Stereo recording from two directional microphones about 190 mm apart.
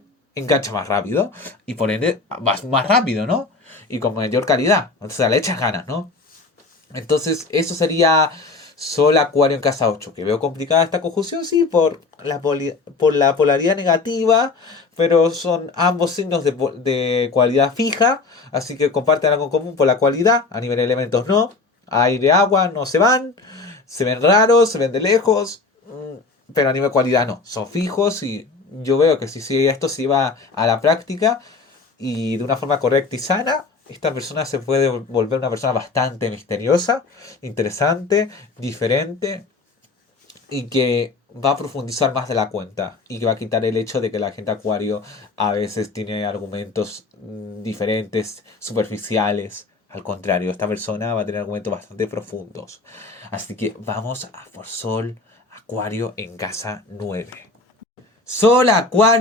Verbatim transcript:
engancha más rápido y por ende vas más rápido, ¿no? Y con mayor calidad, o sea, le echas ganas, ¿no? Entonces, eso sería Sol Acuario en casa ocho, que veo complicada esta conjunción, sí, por la, poli- por la polaridad negativa, pero son ambos signos de, de cualidad fija, así que comparten algo en común por la cualidad, a nivel de elementos no, aire, agua no se van, se ven raros, se ven de lejos, pero a nivel de cualidad no, son fijos y yo veo que si, si esto se iba a la práctica y de una forma correcta y sana, esta persona se puede volver una persona bastante misteriosa, interesante, diferente y que va a profundizar más de la cuenta y que va a quitar el hecho de que la gente acuario a veces tiene argumentos mmm, diferentes, superficiales. Al contrario, esta persona va a tener argumentos bastante profundos. Así que vamos a por Sol Acuario en casa nueve. Sol Acuario.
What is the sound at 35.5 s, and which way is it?
Speech, 15° left (ahead or behind).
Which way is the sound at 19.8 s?
20° left (ahead or behind).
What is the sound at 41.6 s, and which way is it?
Speech, 15° left (ahead or behind).